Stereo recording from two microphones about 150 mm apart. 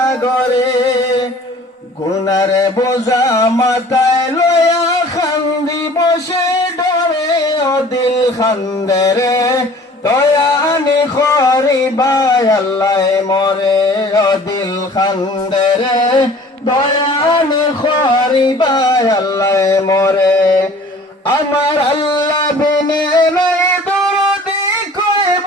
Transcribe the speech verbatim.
ঘরে গুনার বোঝা মাথায় লয়া খান্দি বসে ডরে ও দিল খান্দরে তয়ানি খরিবাই আল্লাহ মরে ও দিল খান্দরে দয়ানি খরিবাই আল্লাহ মরে আমার আল্লাহ বিনে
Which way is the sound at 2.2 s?
25° left (ahead or behind).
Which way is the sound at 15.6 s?
30° left (ahead or behind).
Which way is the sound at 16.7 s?
30° left (ahead or behind).